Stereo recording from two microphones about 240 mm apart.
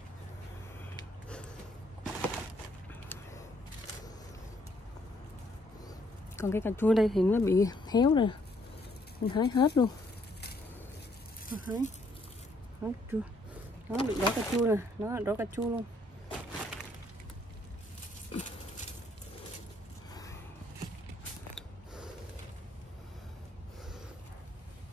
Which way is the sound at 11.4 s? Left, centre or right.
Left.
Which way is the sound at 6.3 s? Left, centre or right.
Centre.